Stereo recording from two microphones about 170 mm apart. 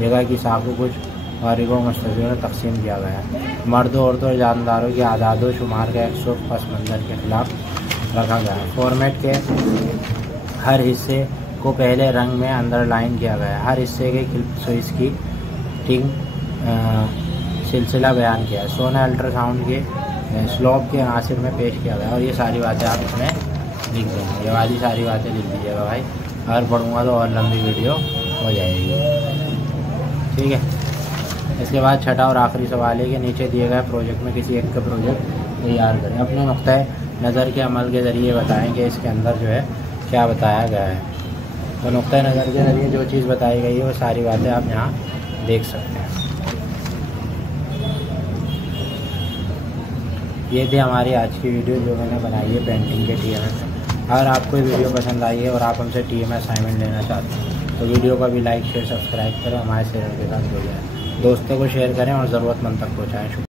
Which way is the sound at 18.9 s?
10° left (ahead or behind).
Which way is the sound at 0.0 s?
10° left (ahead or behind).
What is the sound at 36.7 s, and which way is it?
A man's voice, 20° left (ahead or behind).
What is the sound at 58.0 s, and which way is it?
Speech, 10° left (ahead or behind).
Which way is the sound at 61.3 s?
5° left (ahead or behind).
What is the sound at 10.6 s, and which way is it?
Speech, 15° left (ahead or behind).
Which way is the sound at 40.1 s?
Centre (ahead or behind).